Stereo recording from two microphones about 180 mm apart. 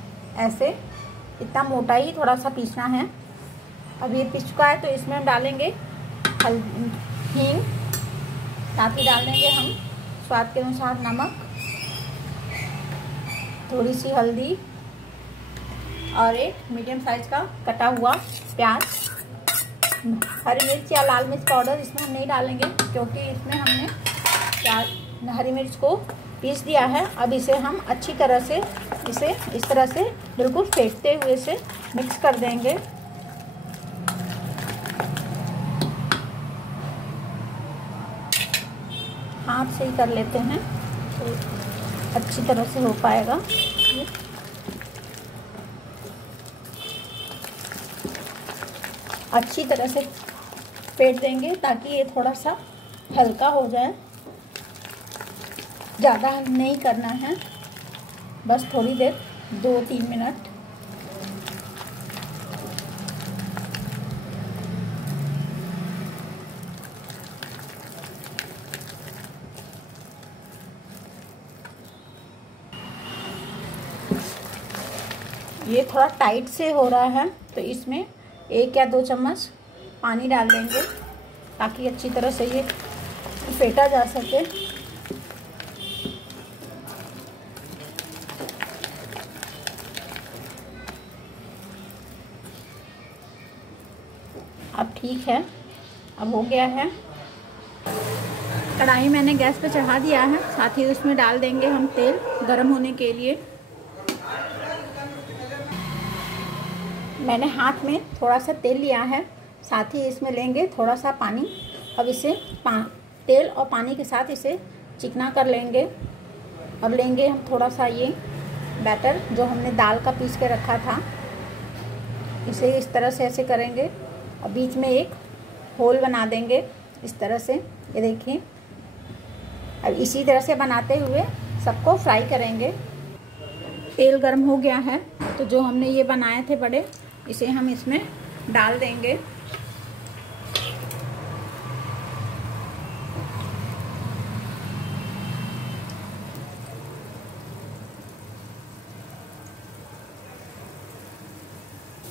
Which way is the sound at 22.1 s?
10° right (ahead or behind).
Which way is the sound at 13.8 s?
15° right (ahead or behind).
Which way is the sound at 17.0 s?
15° right (ahead or behind).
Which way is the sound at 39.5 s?
5° left (ahead or behind).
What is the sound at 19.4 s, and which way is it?
Cutlery, 15° left (ahead or behind).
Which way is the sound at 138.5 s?
55° right (ahead or behind).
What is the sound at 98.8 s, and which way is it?
A woman's voice, 50° right (ahead or behind).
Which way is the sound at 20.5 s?
15° right (ahead or behind).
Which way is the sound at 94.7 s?
Centre (ahead or behind).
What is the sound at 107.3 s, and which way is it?
A woman's voice, 5° right (ahead or behind).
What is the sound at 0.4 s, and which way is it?
A woman's voice, 15° right (ahead or behind).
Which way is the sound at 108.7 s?
20° right (ahead or behind).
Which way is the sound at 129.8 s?
15° right (ahead or behind).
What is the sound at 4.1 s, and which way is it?
A woman's voice, 20° right (ahead or behind).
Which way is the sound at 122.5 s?
15° right (ahead or behind).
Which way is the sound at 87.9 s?
15° left (ahead or behind).